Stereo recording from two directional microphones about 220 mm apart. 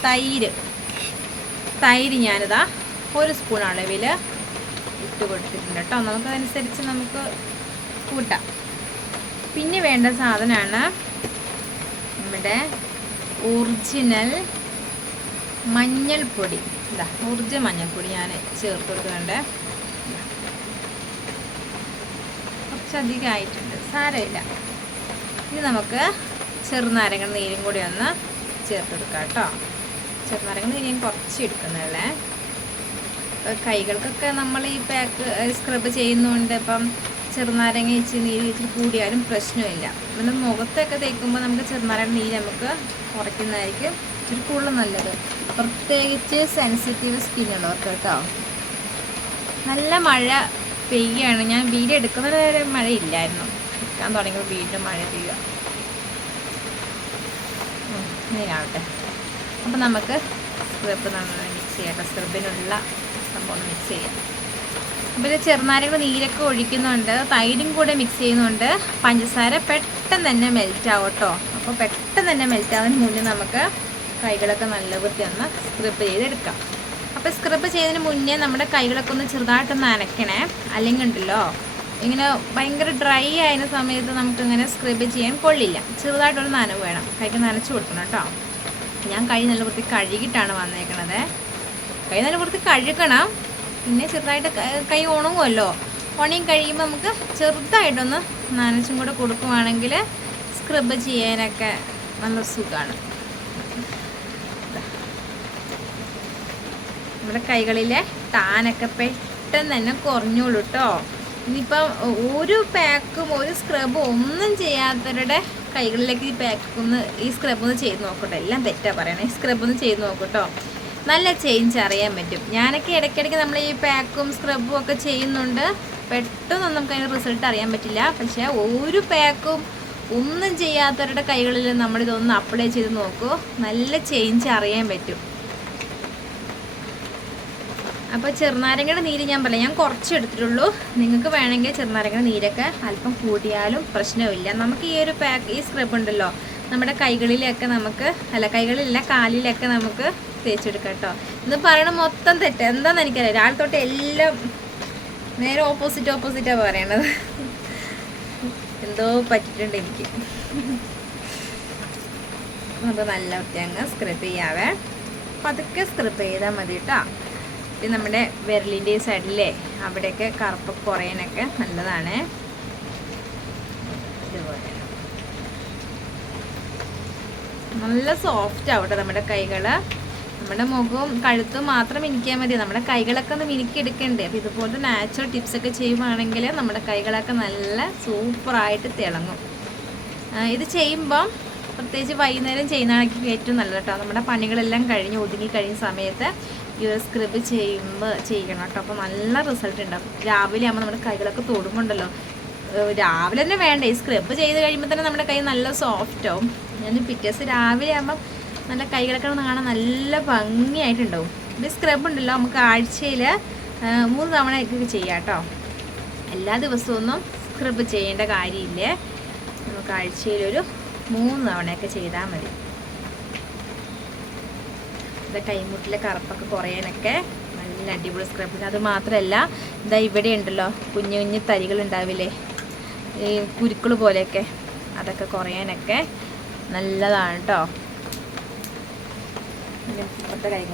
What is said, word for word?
തൈര് തൈര് ഞാനിതാ ഒരു സ്പൂൺ അളവിൽ ഇട്ട് കൊടുത്തിട്ടുണ്ട് കേട്ടോ. നമുക്കതനുസരിച്ച് നമുക്ക് കൂട്ടാം. പിന്നെ വേണ്ട സാധനമാണ് നമ്മുടെ ഒറിജിനൽ മഞ്ഞൾപ്പൊടി. ഇതാ ഒറിജിനൽ മഞ്ഞൾപ്പൊടി ഞാൻ ചേർത്ത് കൊടുക്കുന്നുണ്ട്. കുറച്ചധികമായിട്ടുണ്ട്, സാരമില്ല. ഇനി നമുക്ക് ചെറുനാരങ്ങ നീരും കൂടി ഒന്ന് ചേർത്ത് കൊടുക്കാം കേട്ടോ. ചെറുനാരങ്ങ നീര് ഞാൻ കുറച്ച് എടുക്കുന്നുള്ളേ. കൈകൾക്കൊക്കെ നമ്മൾ ഈ പാക്ക് സ്ക്രബ് ചെയ്യുന്നതുകൊണ്ട് ഇപ്പം ചെറുനാരങ്ങ ഇച്ചിരി നീര് ഇച്ചിരി കൂടിയാലും പ്രശ്നമില്ല. നമ്മൾ മുഖത്തൊക്കെ തേക്കുമ്പോൾ നമുക്ക് ചെറുനാരങ്ങ നീര് നമുക്ക് കുറയ്ക്കുന്നതായിരിക്കും ഇച്ചിരി കൂടുതൽ നല്ലത്, പ്രത്യേകിച്ച് സെൻസിറ്റീവ് സ്കിന്നുള്ളവർക്ക് കേട്ടോ. നല്ല മഴ പെയ്യാണ്. ഞാൻ വീഡിയോ എടുക്കുന്നത് വരെ മഴയില്ലായിരുന്നു. എടുക്കാൻ തുടങ്ങിയപ്പോൾ വീണ്ടും മഴ പെയ്യുക. ഇങ്ങനെയാവട്ടെ. അപ്പം നമുക്ക് സ്ക്രബ് നന്നായി മിക്സ് ചെയ്യട്ടെ. സ്ക്രബിനുള്ള സംഭവം മിക്സ് ചെയ്യാം. അപ്പോൾ ഇത് ചെറുനാരങ്ങ നീരൊക്കെ ഒഴിക്കുന്നുണ്ട്, തൈരും കൂടെ മിക്സ് ചെയ്യുന്നുണ്ട്. പഞ്ചസാര പെട്ടെന്ന് തന്നെ മെൽറ്റ് ആവും കേട്ടോ. അപ്പോൾ പെട്ടെന്ന് തന്നെ മെൽറ്റ് ആവുന്നതിന് മുന്നേ നമുക്ക് കൈകളൊക്കെ നല്ല വൃത്തി ഒന്ന് സ്ക്രബ് ചെയ്തെടുക്കാം. അപ്പോൾ സ്ക്രബ് ചെയ്തതിന് മുന്നേ നമ്മുടെ കൈകളൊക്കെ ഒന്ന് ചെറുതായിട്ടൊന്ന് നനയ്ക്കണേ. അല്ലെങ്കിൽ ഉണ്ടല്ലോ ഇങ്ങനെ ഭയങ്കര ഡ്രൈ ആയിരുന്ന സമയത്ത് നമുക്കിങ്ങനെ സ്ക്രബ് ചെയ്യാൻ കൊള്ളില്ല. ചെറുതായിട്ടൊരു നനവ് വേണം. കൈക്ക് നനച്ച് കൊടുക്കണം കേട്ടോ. ഞാൻ കൈ നല്ല വൃത്തി കഴുകിയിട്ടാണ് വന്നേക്കണത്. കൈ നല്ല വൃത്തി കഴുകണം. പിന്നെ ചെറുതായിട്ട് കൈ ഉണങ്ങുമല്ലോ. ഉണങ്ങി കഴിയുമ്പോൾ നമുക്ക് ചെറുതായിട്ടൊന്ന് നനച്ചും കൂടെ കൊടുക്കുവാണെങ്കിൽ സ്ക്രബ് ചെയ്യാനൊക്കെ നല്ല സുഖമാണ്. നമ്മുടെ കൈകളിലെ ടാനൊക്കെ പെട്ടെന്ന് തന്നെ കുറഞ്ഞോളൂ കേട്ടോ. ഇനിയിപ്പം ഒരു പാക്കും ഒരു സ്ക്രബും ഒന്നും ചെയ്യാത്തവരുടെ കൈകളിലേക്ക് ഈ പാക്കൊന്ന് ഈ സ്ക്രബ് ഒന്ന് ചെയ്ത് നോക്കട്ടെ. എല്ലാം തെറ്റാ പറയണേ. ഈ സ്ക്രബ് ഒന്ന് ചെയ്ത് നോക്കട്ടോ. നല്ല ചേഞ്ച് അറിയാൻ പറ്റും. ഞാനൊക്കെ ഇടയ്ക്കിടയ്ക്ക് നമ്മൾ ഈ പാക്കും സ്ക്രബും ഒക്കെ ചെയ്യുന്നുണ്ട്. പെട്ടെന്നൊന്നും നമുക്ക് അതിന് റിസൾട്ട് അറിയാൻ പറ്റില്ല. പക്ഷേ ഒരു പാക്കും ഒന്നും ചെയ്യാത്തവരുടെ കൈകളിൽ നമ്മളിതൊന്ന് അപ്ലൈ ചെയ്ത് നോക്കൂ. നല്ല ചേഞ്ച് അറിയാൻ പറ്റും. അപ്പോൾ ചെറുനാരങ്ങയുടെ നീര് ഞാൻ പറയാം, ഞാൻ കുറച്ച് എടുത്തിട്ടുള്ളൂ. നിങ്ങൾക്ക് വേണമെങ്കിൽ ചെറുനാരങ്ങയുടെ നീരൊക്കെ അല്പം കൂടിയാലും പ്രശ്നമില്ല. നമുക്ക് ഈ ഒരു പാക്ക് ഈ സ്ക്രബ് ഉണ്ടല്ലോ നമ്മുടെ കൈകളിലൊക്കെ നമുക്ക് അല്ല കൈകളിലല്ല കാലിലൊക്കെ നമുക്ക് തേച്ചെടുക്കാം കേട്ടോ. ഇത് പറയണ മൊത്തം തെറ്റ് എന്താണെന്ന് എനിക്കറിയാം. രാവിലെ തൊട്ട് എല്ലാം നേരെ ഓപ്പോസിറ്റ് ഓപ്പോസിറ്റാണ് പറയണത്. എന്തോ പറ്റിയിട്ടുണ്ട് എനിക്ക്. നമുക്ക് നല്ല വൃത്തിയങ്ങ് സ്ക്രബ് ചെയ്യാവേ. പതുക്കെ സ്ക്രബ് ചെയ്താൽ മതി കേട്ടോ. ഇത് നമ്മുടെ വിരലിൻ്റെ സൈഡിലെ അവിടെയൊക്കെ കറുപ്പ് കുറയാനൊക്കെ നല്ലതാണ്. ഇതുപോലെ നല്ല സോഫ്റ്റ് ആവട്ടെ നമ്മുടെ കൈകൾ. നമ്മുടെ മുഖവും കഴുത്തും മാത്രം മിനിക്കാൻ മതി. നമ്മുടെ കൈകളൊക്കെ ഒന്ന് മിനുക്കിയെടുക്കണ്ടേ. അപ്പോൾ ഇതുപോലത്തെ നാച്ചുറൽ ടിപ്സൊക്കെ ചെയ്യുവാണെങ്കിൽ നമ്മുടെ കൈകളൊക്കെ നല്ല സൂപ്പറായിട്ട് തിളങ്ങും. ഇത് ചെയ്യുമ്പം പ്രത്യേകിച്ച് വൈകുന്നേരം ചെയ്യുന്നതാണെങ്കിൽ ഏറ്റവും നല്ലത് കേട്ടോ. നമ്മുടെ പണികളെല്ലാം കഴിഞ്ഞ് ഒതുങ്ങി കഴിയുന്ന സമയത്ത് ഈ ഒരു സ്ക്രബ് ചെയ്യുമ്പോൾ ചെയ്യണം കേട്ടോ. അപ്പോൾ നല്ല റിസൾട്ട് ഉണ്ടാകും. രാവിലെ ആകുമ്പോൾ നമ്മുടെ കൈകളൊക്കെ തൊടുമ്പോണ്ടല്ലോ, രാവിലെ തന്നെ വേണ്ട. ഈ സ്ക്രബ് ചെയ്ത് കഴിയുമ്പോൾ തന്നെ നമ്മുടെ കൈ നല്ല സോഫ്റ്റ് ആവും. ഞാൻ പിറ്റേ ദിവസം രാവിലെ ആകുമ്പം നല്ല കൈകളൊക്കെ കാണാൻ നല്ല ഭംഗിയായിട്ടുണ്ടാവും. ഈ സ്ക്രബ് ഉണ്ടല്ലോ നമുക്ക് ആഴ്ചയിൽ മൂന്ന് തവണ ഒക്കെ ചെയ്യാം കേട്ടോ. എല്ലാ ദിവസവും ഒന്നും സ്ക്രബ് ചെയ്യേണ്ട കാര്യമില്ലേ. നമുക്ക് ആഴ്ചയിലൊരു മൂന്ന് തവണയൊക്കെ ചെയ്താൽ മതി. ഇത് കൈമുട്ടിലെ കറുപ്പൊക്കെ കുറയാനൊക്കെ നല്ല അടിപൊളി സ്ക്രബ്. അത് മാത്രമല്ല ഇതാ ഇവിടെ ഉണ്ടല്ലോ കുഞ്ഞു കുഞ്ഞു തരികൾ ഉണ്ടാവില്ലേ, ഈ കുരുക്കൾ പോലെയൊക്കെ, അതൊക്കെ കുറയാനൊക്കെ നല്ലതാണ് കേട്ടോ. ഇപ്പോഴത്തെ കൈ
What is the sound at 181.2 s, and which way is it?
A woman's voice, centre (ahead or behind).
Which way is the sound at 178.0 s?
Centre (ahead or behind).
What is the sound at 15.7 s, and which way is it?
Speech, 5° right (ahead or behind).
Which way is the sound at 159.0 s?
Centre (ahead or behind).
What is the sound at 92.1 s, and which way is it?
A woman's voice, centre (ahead or behind).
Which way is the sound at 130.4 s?
Centre (ahead or behind).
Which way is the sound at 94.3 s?
Centre (ahead or behind).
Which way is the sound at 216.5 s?
Centre (ahead or behind).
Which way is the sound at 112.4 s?
Centre (ahead or behind).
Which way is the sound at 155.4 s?
Centre (ahead or behind).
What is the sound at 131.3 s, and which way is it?
A woman's voice, centre (ahead or behind).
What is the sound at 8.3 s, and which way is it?
Speech, 5° right (ahead or behind).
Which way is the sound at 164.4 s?
Centre (ahead or behind).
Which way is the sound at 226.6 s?
Centre (ahead or behind).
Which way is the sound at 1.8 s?
Centre (ahead or behind).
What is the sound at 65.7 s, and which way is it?
Speech, centre (ahead or behind).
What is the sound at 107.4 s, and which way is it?
A woman's voice, centre (ahead or behind).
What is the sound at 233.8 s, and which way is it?
Speech, centre (ahead or behind).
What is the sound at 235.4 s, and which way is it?
Speech, centre (ahead or behind).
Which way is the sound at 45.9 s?
20° right (ahead or behind).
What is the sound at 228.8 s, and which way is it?
Speech, centre (ahead or behind).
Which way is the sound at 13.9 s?
5° right (ahead or behind).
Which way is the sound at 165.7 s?
10° right (ahead or behind).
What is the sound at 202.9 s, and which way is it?
A woman's voice, centre (ahead or behind).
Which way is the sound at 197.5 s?
Centre (ahead or behind).